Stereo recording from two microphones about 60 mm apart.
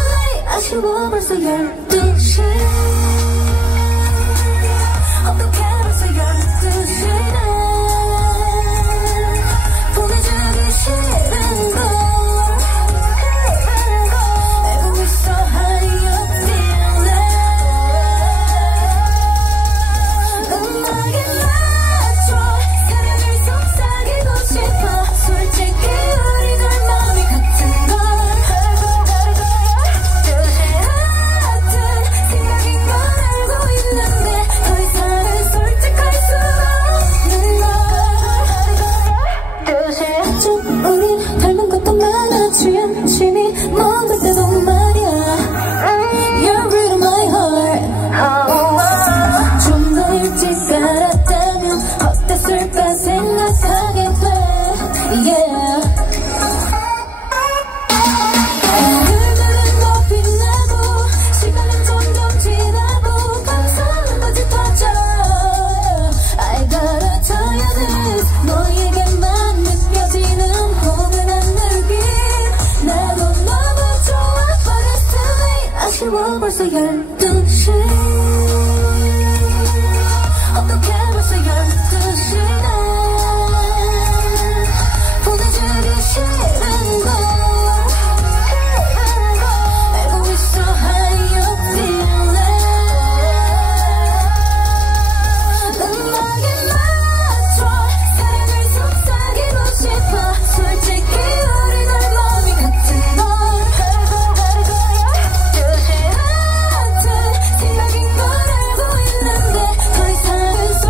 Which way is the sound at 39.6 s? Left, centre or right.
Left.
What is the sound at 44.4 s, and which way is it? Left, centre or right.
Music, left.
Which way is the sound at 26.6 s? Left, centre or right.
Left.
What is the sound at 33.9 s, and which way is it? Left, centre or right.
Music, left.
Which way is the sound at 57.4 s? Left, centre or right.
Left.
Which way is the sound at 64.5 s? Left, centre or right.
Left.